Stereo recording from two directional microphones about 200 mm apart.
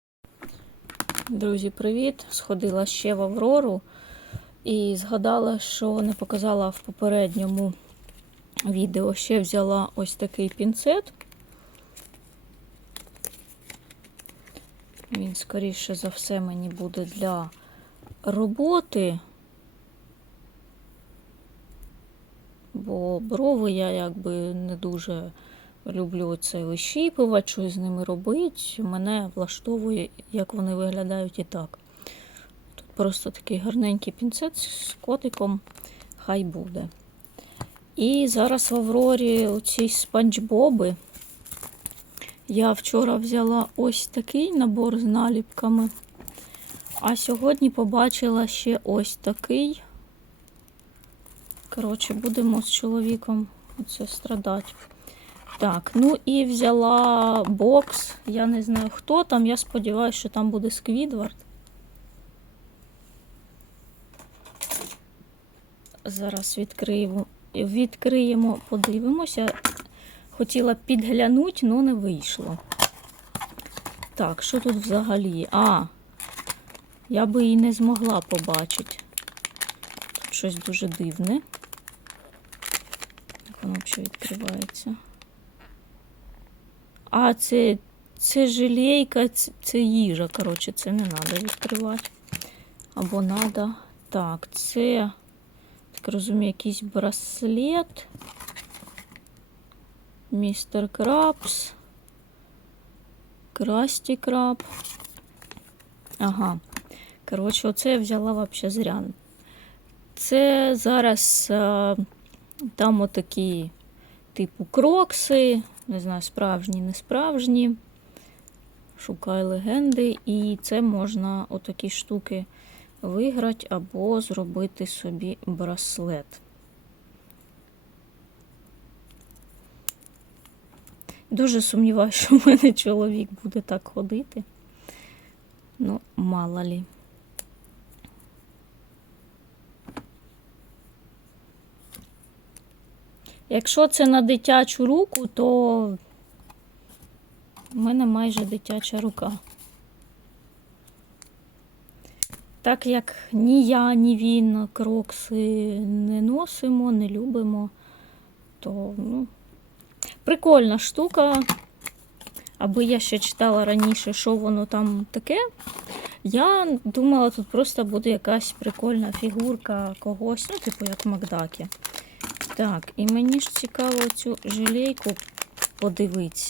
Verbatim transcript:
Друзі, привіт! Сходила ще в Аврору і згадала, що не показала в попередньому відео. Ще взяла ось такий пінцет. Він, скоріше за все, мені буде для роботи, бо брови я якби не дуже люблю це вищіпувати, щось з ними робити. Мене влаштовує, як вони виглядають і так. Тут просто такий гарненький пінцет з котиком, хай буде. І зараз в Аврорі оці спанч-боби. Я вчора взяла ось такий набор з наліпками, а сьогодні побачила ще ось такий. Коротше, будемо з чоловіком оце страдати. Так, ну і взяла бокс, я не знаю хто там, я сподіваюся, що там буде Сквідвард. Зараз відкриємо, відкриємо, подивимося. Хотіла підглянути, але не вийшло. Так, що тут взагалі? А, я би і не змогла побачити. Тут щось дуже дивне. Як воно взагалі відкривається? А, це, це желейка, це, це їжа, коротше, це не треба відкривати. Або треба. Так, це, так розумію, якийсь браслет. Містер Крабс. Красті Краб. Ага. Коротше, оце я взяла взагалі зря. Це зараз а, там отакі типу крокси. Не знаю, справжні, не справжні. Шукай легенди. І це можна отакі штуки виграти або зробити собі браслет. Дуже сумніваюся, що в мене чоловік буде так ходити. Ну, мало лі. Якщо це на дитячу руку, то в мене майже дитяча рука. Так як ні я, ні він крокси не носимо, не любимо, то, ну, прикольна штука. Аби я ще читала раніше, що воно там таке. Я думала, тут просто буде якась прикольна фігурка когось, ну, типу, як в Макдакі. Так, і мені ж цікаво цю желейку подивитися.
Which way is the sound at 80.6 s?
35° right (ahead or behind).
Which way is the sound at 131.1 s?
40° right (ahead or behind).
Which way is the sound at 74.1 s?
35° right (ahead or behind).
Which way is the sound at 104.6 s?
15° left (ahead or behind).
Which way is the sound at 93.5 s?
25° right (ahead or behind).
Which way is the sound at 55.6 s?
30° right (ahead or behind).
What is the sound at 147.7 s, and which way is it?
Speech, 30° right (ahead or behind).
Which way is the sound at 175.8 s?
40° right (ahead or behind).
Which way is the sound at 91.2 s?
10° left (ahead or behind).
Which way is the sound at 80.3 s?
35° right (ahead or behind).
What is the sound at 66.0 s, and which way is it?
Speech, 40° right (ahead or behind).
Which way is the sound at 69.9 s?
35° right (ahead or behind).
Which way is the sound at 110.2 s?
35° right (ahead or behind).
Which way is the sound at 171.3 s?
40° right (ahead or behind).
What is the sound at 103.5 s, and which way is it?
Speech, 35° right (ahead or behind).